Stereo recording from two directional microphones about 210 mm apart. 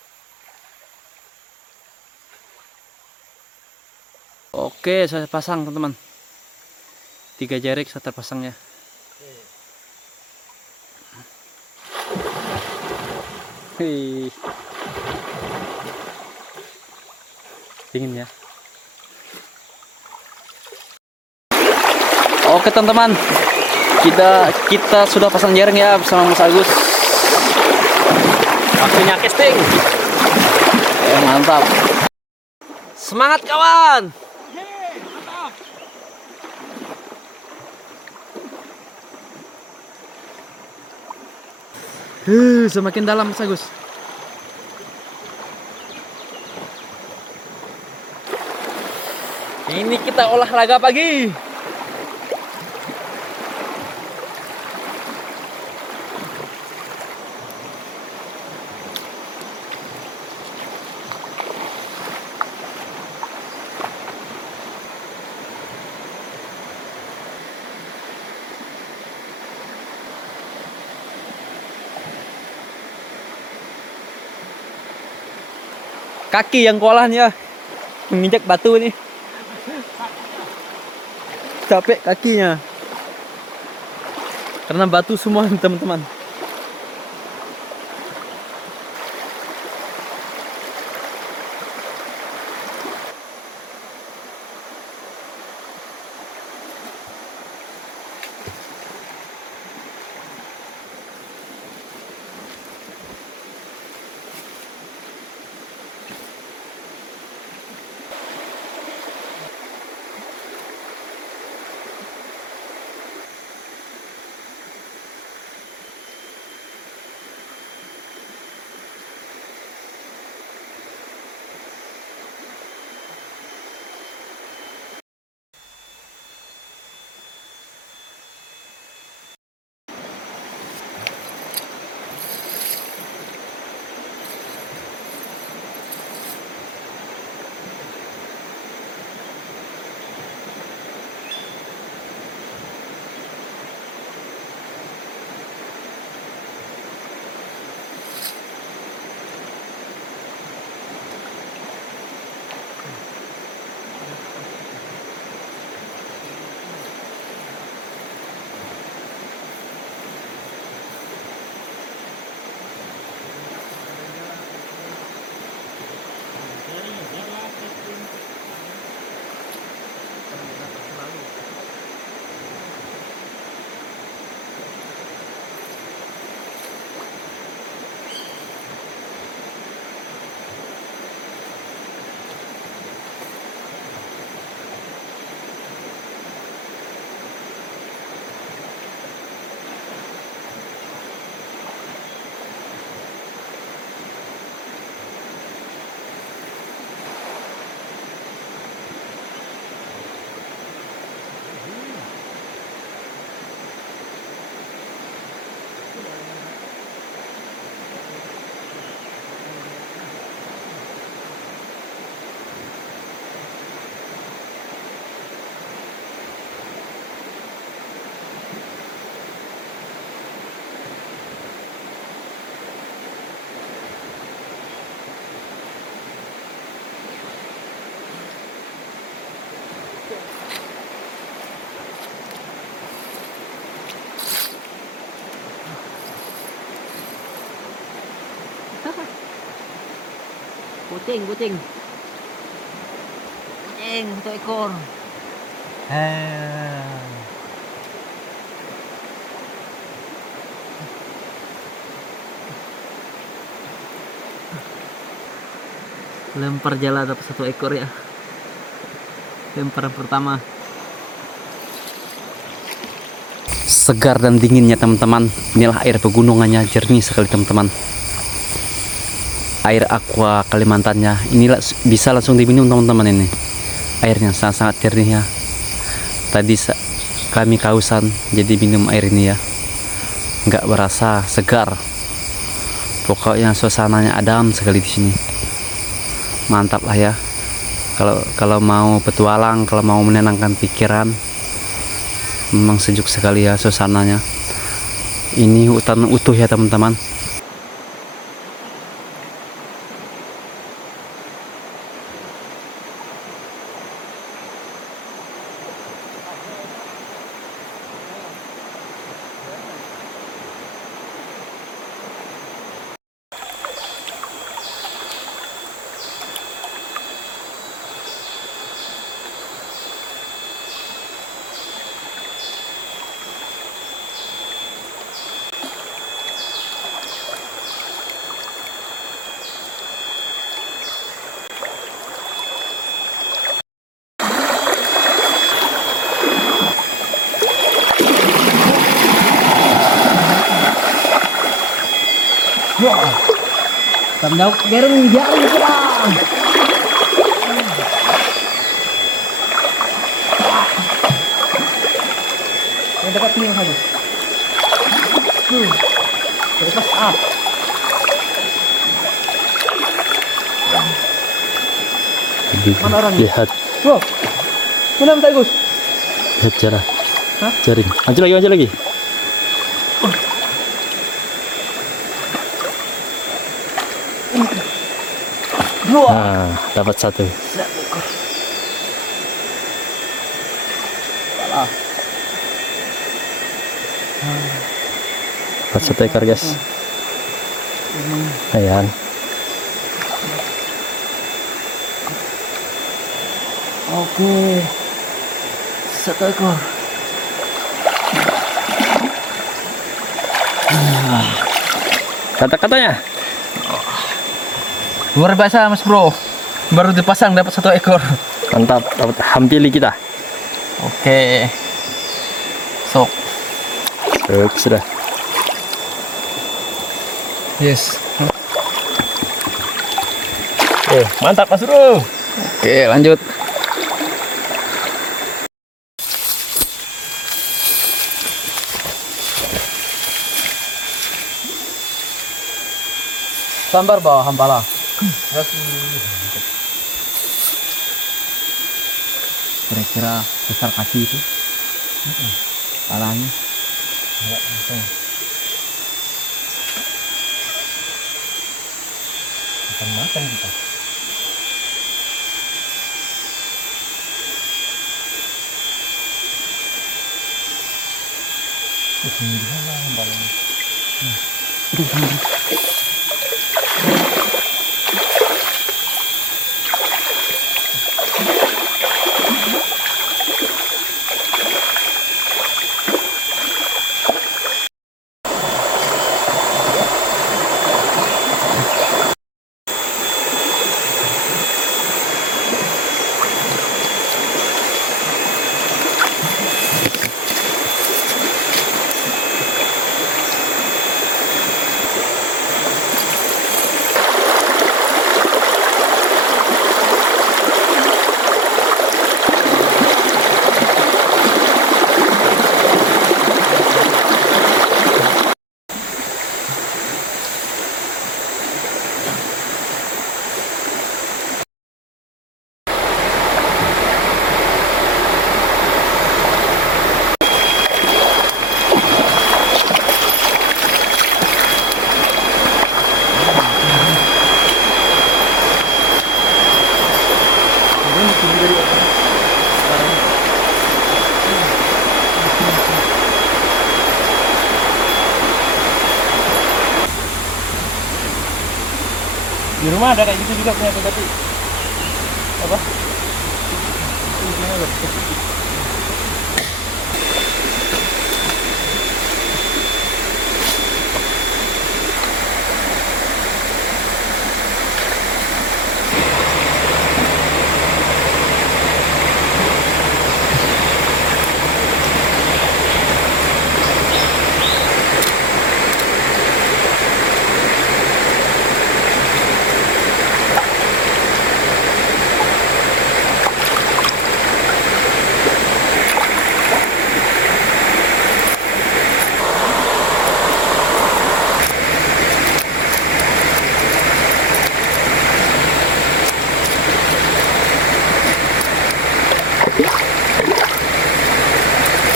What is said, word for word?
Oke, saya pasang teman-teman. Tiga jarik saya terpasangnya. Hei. Dingin ya. Oke teman-teman, kita kita sudah pasang jaring ya bersama Mas Agus. Waktunya casting. Eh, mantap. Semangat kawan. Yeay, mantap. Uh, semakin dalam Mas Agus. Ini kita olahraga pagi. Kaki yang kewalahan ya, menginjak batu ini. Capek kakinya. Karena batu semua teman-teman. Kucing, kucing. Kucing, satu ekor. Heh. Lempar jala dapat satu ekor ya. Lemparan pertama. Segar dan dinginnya teman-teman. Inilah air pegunungannya, jernih sekali teman-teman. Air aqua Kalimantannya ini bisa langsung diminum teman-teman. Ini airnya sangat-sangat jernih ya. Tadi kami kehausan jadi minum air ini ya, nggak berasa segar. Pokoknya suasananya adem sekali di sini. Mantap lah ya. Kalau kalau mau petualang, kalau mau menenangkan pikiran, memang sejuk sekali ya suasananya. Ini hutan utuh ya teman-teman. Cầm đâu gerung jauh kurang. Yang dekat sini habis. Tuh. Terus up. Mana orang? Lihat. Wow. Mana Mas Agus? Lihat cara. Hah? Jaring. Maju lagi, maju lagi. Nah, dapat satu. Dapat satu ekor guys. Ayan. Oke, satu ekor. Kata-katanya luar biasa Mas Bro, baru dipasang dapat satu ekor. Mantap, dapat hampili kita. Oke, sok sok sudah. Yes. Eh, mantap Mas Bro. Oke, lanjut. Sambar bawah hampala. Kira-kira besar kaki itu palanya. Makan makan kita. Ini gimana hambalanya? Di rumah ada kayak gitu juga punya, tapi apa?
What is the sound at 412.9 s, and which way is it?
Speech, centre (ahead or behind).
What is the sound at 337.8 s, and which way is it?
Stream, 30° right (ahead or behind).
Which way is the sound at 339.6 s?
30° right (ahead or behind).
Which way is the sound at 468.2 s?
Centre (ahead or behind).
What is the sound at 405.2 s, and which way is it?
Speech, centre (ahead or behind).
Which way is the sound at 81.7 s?
10° right (ahead or behind).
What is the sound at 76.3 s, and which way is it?
Speech, centre (ahead or behind).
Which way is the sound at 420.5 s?
Centre (ahead or behind).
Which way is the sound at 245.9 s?
10° left (ahead or behind).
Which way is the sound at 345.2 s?
5° left (ahead or behind).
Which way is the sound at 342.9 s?
5° left (ahead or behind).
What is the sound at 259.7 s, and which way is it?
Speech, 5° right (ahead or behind).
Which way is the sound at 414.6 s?
15° left (ahead or behind).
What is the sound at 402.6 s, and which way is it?
Speech, 10° left (ahead or behind).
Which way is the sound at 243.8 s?
Centre (ahead or behind).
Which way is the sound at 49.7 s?
5° right (ahead or behind).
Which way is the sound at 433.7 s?
25° right (ahead or behind).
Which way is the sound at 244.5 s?
5° left (ahead or behind).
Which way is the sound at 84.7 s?
5° right (ahead or behind).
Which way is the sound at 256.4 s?
5° right (ahead or behind).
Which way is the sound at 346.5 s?
5° left (ahead or behind).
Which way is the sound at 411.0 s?
5° left (ahead or behind).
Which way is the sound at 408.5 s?
5° left (ahead or behind).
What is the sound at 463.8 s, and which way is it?
Boat, centre (ahead or behind).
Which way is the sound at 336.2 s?
Centre (ahead or behind).